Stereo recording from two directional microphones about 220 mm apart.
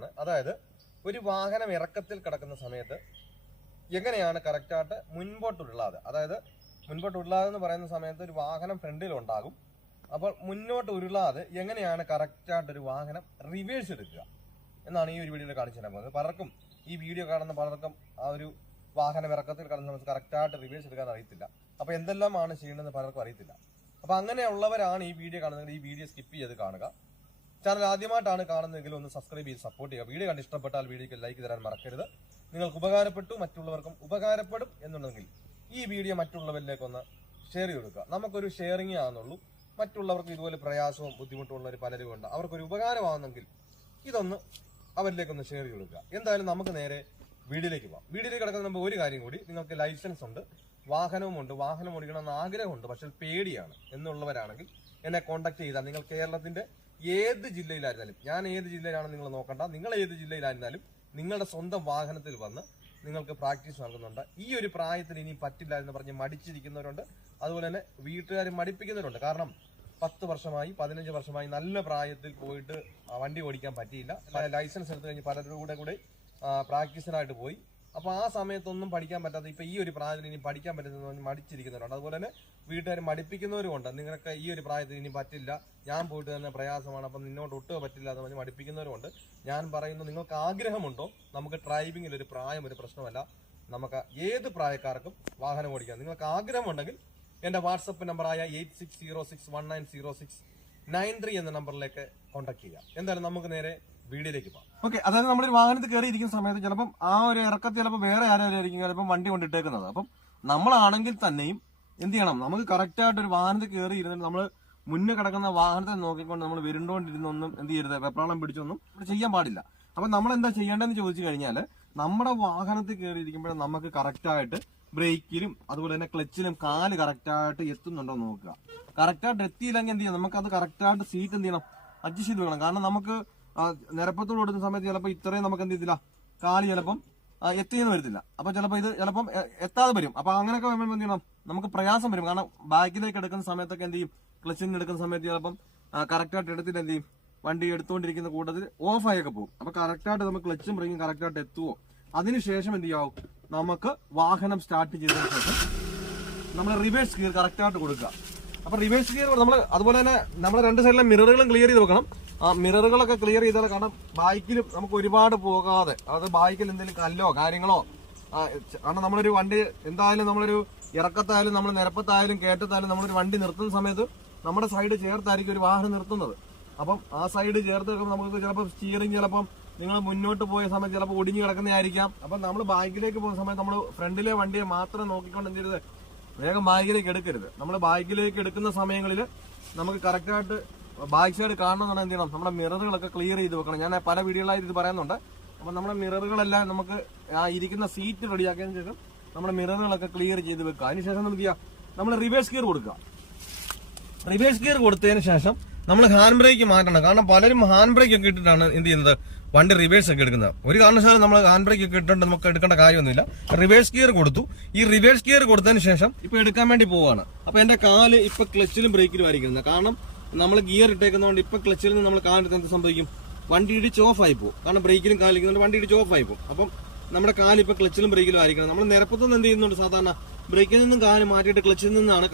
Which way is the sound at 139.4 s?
10° left (ahead or behind).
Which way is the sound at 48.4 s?
5° left (ahead or behind).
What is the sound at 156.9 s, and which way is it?
Speech, 15° left (ahead or behind).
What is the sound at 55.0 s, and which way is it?
A man's voice, 20° left (ahead or behind).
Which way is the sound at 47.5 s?
15° left (ahead or behind).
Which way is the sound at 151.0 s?
15° left (ahead or behind).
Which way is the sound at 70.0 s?
10° left (ahead or behind).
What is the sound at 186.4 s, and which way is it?
A man's voice, 15° left (ahead or behind).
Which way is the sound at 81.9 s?
10° left (ahead or behind).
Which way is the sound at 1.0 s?
Centre (ahead or behind).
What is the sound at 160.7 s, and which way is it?
A man's voice, 40° left (ahead or behind).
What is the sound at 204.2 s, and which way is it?
A man's voice, 25° left (ahead or behind).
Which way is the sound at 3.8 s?
Centre (ahead or behind).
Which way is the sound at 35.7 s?
Centre (ahead or behind).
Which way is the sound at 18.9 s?
Centre (ahead or behind).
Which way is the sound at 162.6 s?
20° left (ahead or behind).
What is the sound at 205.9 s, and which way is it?
A man's voice, 50° left (ahead or behind).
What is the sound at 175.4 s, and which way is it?
A man's voice, 20° left (ahead or behind).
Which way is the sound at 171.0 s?
15° left (ahead or behind).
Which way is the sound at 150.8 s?
30° left (ahead or behind).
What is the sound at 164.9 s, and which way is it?
A man's voice, 15° left (ahead or behind).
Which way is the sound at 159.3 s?
25° left (ahead or behind).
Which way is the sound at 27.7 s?
Centre (ahead or behind).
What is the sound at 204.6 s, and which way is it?
Speech, 40° left (ahead or behind).